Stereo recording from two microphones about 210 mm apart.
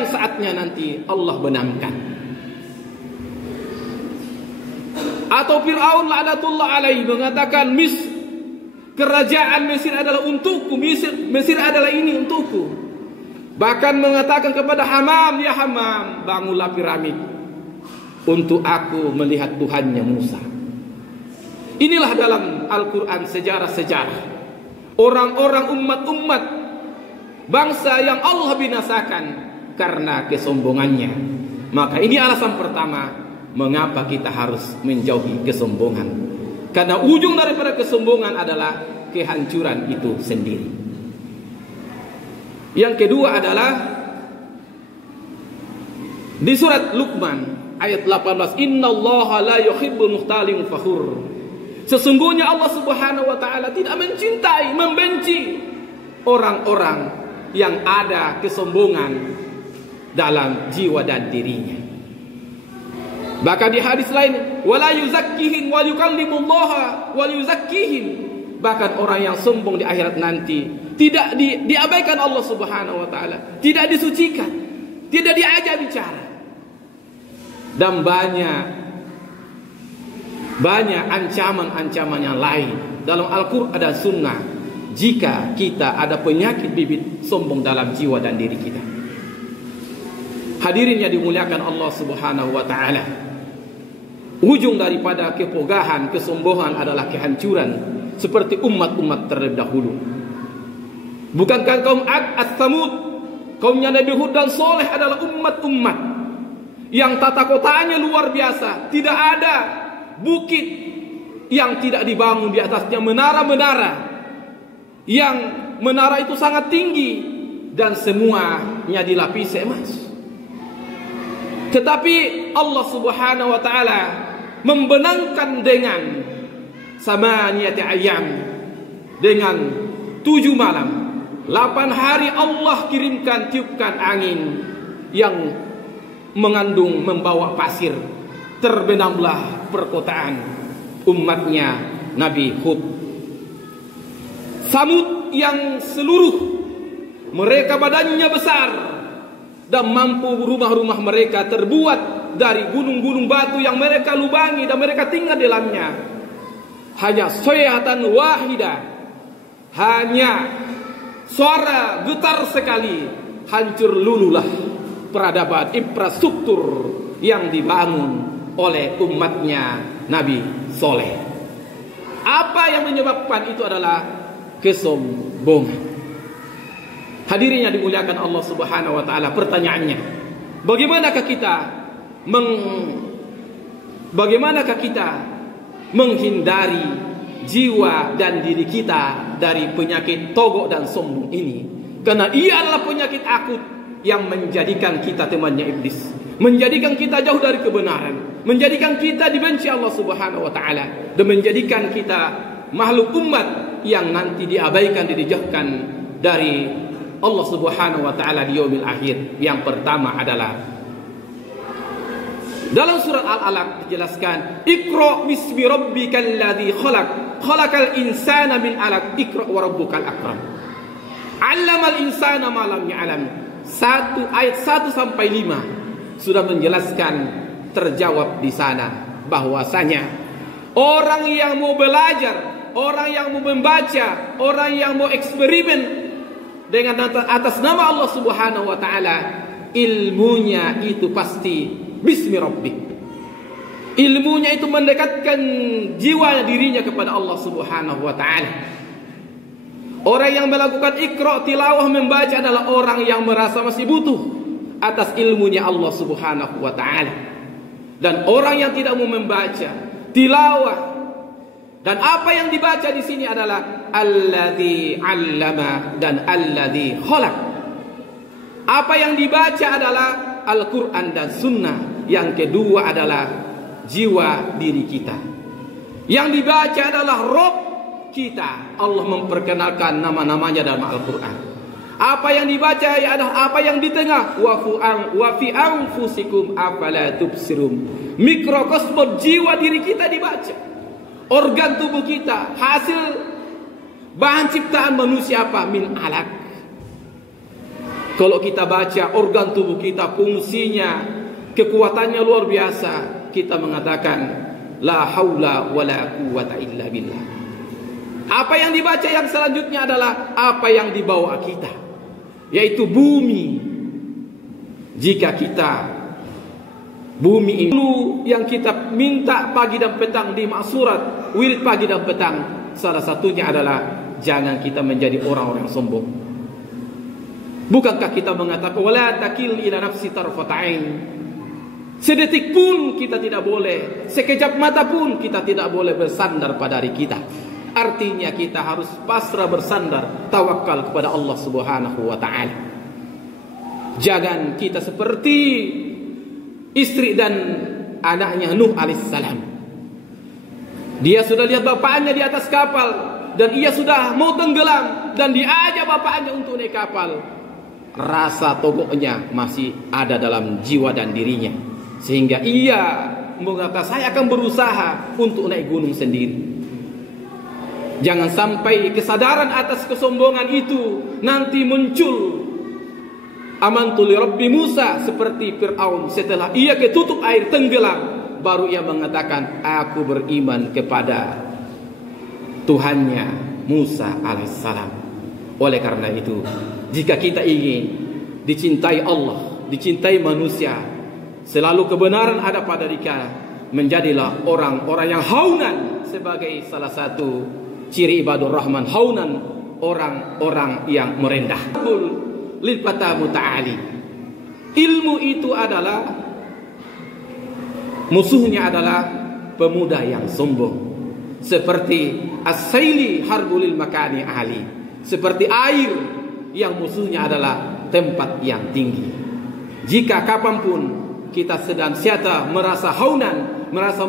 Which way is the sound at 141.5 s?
15° right (ahead or behind).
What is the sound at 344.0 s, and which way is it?
A man's voice, 20° right (ahead or behind).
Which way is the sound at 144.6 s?
20° right (ahead or behind).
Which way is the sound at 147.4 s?
15° right (ahead or behind).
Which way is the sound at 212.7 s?
15° right (ahead or behind).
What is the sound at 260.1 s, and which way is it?
A man's voice, 15° right (ahead or behind).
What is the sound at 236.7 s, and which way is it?
A man's voice, 15° right (ahead or behind).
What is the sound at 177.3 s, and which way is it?
A man's voice, 15° right (ahead or behind).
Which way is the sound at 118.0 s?
15° right (ahead or behind).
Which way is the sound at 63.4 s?
20° right (ahead or behind).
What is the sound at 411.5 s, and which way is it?
A man's voice, 15° right (ahead or behind).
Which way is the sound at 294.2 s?
10° right (ahead or behind).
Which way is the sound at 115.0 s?
25° right (ahead or behind).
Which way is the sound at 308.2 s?
15° right (ahead or behind).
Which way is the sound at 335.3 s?
15° right (ahead or behind).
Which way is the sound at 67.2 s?
15° right (ahead or behind).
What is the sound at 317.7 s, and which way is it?
A man's voice, 15° right (ahead or behind).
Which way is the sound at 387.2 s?
15° right (ahead or behind).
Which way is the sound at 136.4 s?
25° right (ahead or behind).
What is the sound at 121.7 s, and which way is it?
A man's voice, 20° right (ahead or behind).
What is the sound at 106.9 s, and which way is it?
A man's voice, 15° right (ahead or behind).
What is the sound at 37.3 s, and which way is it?
A man's voice, 15° right (ahead or behind).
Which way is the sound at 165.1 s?
20° right (ahead or behind).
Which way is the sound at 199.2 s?
15° right (ahead or behind).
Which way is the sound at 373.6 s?
20° right (ahead or behind).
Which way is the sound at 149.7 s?
20° right (ahead or behind).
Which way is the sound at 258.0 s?
15° right (ahead or behind).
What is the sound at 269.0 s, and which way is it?
A man's voice, 15° right (ahead or behind).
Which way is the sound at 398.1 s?
20° right (ahead or behind).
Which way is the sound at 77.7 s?
15° right (ahead or behind).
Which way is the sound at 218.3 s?
15° right (ahead or behind).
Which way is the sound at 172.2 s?
15° right (ahead or behind).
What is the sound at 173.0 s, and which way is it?
A man's voice, 15° right (ahead or behind).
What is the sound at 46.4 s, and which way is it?
A man's voice, 15° right (ahead or behind).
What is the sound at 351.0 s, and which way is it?
Speech, 15° right (ahead or behind).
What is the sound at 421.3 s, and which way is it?
A man's voice, 15° right (ahead or behind).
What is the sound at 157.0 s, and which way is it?
A man's voice, 20° right (ahead or behind).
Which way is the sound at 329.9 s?
15° right (ahead or behind).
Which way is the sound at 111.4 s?
15° right (ahead or behind).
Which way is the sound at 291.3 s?
15° right (ahead or behind).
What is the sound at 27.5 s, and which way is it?
A man's voice, 15° right (ahead or behind).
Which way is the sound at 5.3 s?
15° right (ahead or behind).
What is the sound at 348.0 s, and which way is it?
A man's voice, 20° right (ahead or behind).